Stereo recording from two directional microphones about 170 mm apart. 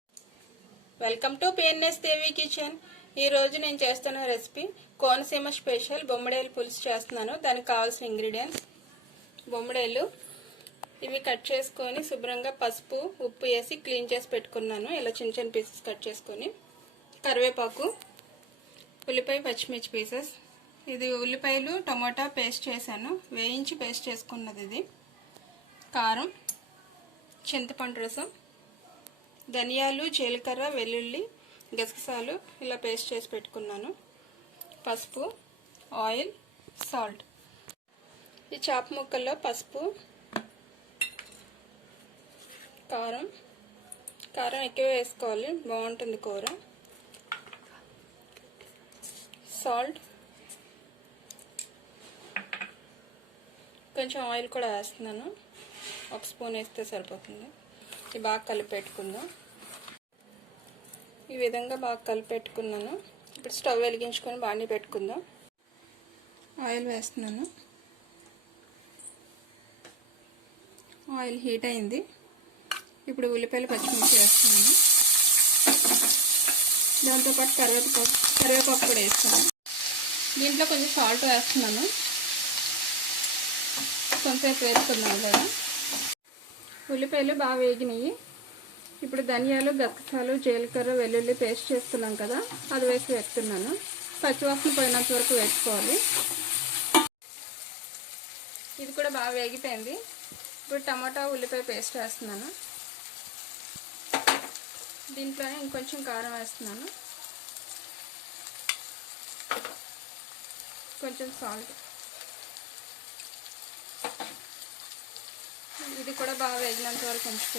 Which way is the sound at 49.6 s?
30° left (ahead or behind).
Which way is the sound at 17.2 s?
40° left (ahead or behind).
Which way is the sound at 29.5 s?
40° left (ahead or behind).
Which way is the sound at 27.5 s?
35° left (ahead or behind).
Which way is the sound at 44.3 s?
35° left (ahead or behind).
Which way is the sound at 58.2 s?
30° left (ahead or behind).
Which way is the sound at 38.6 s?
30° left (ahead or behind).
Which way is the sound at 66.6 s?
50° right (ahead or behind).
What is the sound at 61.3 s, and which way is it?
Speech, 35° left (ahead or behind).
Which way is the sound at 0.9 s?
45° left (ahead or behind).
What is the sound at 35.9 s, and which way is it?
A woman's voice, 35° left (ahead or behind).